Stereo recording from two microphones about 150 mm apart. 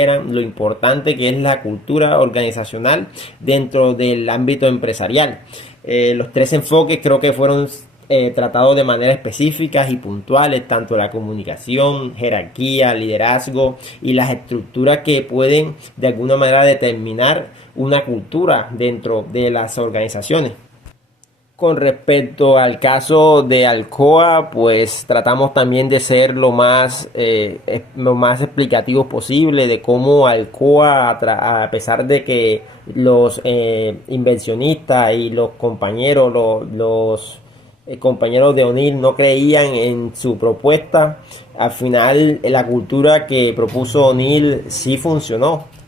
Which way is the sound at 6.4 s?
35° left (ahead or behind).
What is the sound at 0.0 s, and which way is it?
Speech, 40° left (ahead or behind).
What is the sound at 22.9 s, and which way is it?
Speech, 35° left (ahead or behind).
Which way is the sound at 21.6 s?
35° left (ahead or behind).